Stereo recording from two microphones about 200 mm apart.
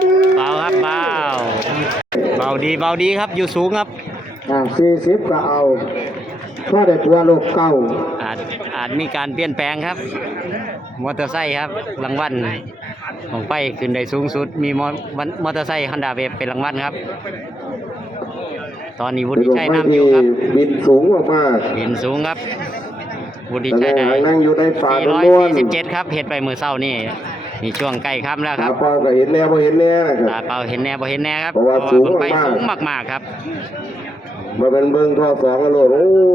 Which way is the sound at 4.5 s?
20° left (ahead or behind).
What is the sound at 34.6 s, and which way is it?
Speech, 25° left (ahead or behind).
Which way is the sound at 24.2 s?
25° left (ahead or behind).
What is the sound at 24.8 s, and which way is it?
Speech, centre (ahead or behind).